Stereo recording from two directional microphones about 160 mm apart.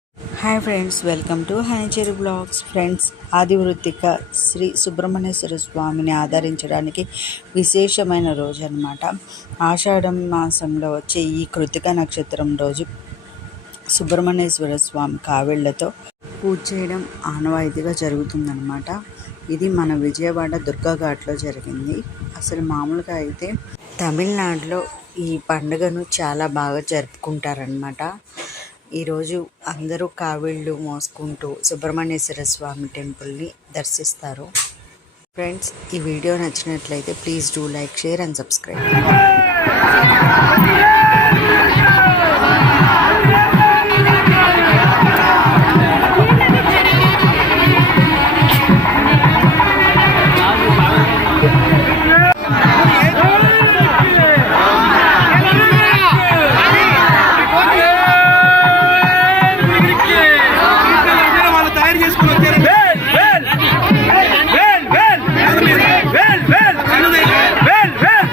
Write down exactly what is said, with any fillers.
Hi friends, welcome to హనీచెర్రీ blogs. Friends, ఆదివృత్తిక Shri Subrahmanyeswara స్వామిని ఆదరించడానికి విశేషమైన రోజు అన్నమాట. ఆషాఢం మాసంలో వచ్చే ఈ కృతిక నక్షత్రం రోజు సుబ్రహ్మణ్యేశ్వర స్వామి కావిళ్లతో పూజ చేయడం ఆనవాయితీగా జరుగుతుందన్నమాట. ఇది మన విజయవాడ దుర్గాఘాట్లో జరిగింది. అసలు మామూలుగా అయితే తమిళనాడులో ఈ పండుగను చాలా బాగా జరుపుకుంటారనమాట. ఈరోజు అందరూ కావిళ్ళు మోసుకుంటూ సుబ్రహ్మణ్యేశ్వర స్వామి టెంపుల్ని దర్శిస్తారు. ఫ్రెండ్స్, ఈ వీడియో నచ్చినట్లయితే please do like, share and subscribe.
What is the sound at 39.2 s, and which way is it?
Speech, 20° left (ahead or behind).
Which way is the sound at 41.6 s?
30° left (ahead or behind).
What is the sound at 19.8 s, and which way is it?
Speech, 20° left (ahead or behind).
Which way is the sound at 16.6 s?
20° left (ahead or behind).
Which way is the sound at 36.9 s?
Centre (ahead or behind).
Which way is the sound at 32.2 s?
20° left (ahead or behind).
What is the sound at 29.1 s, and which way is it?
Speech, 20° left (ahead or behind).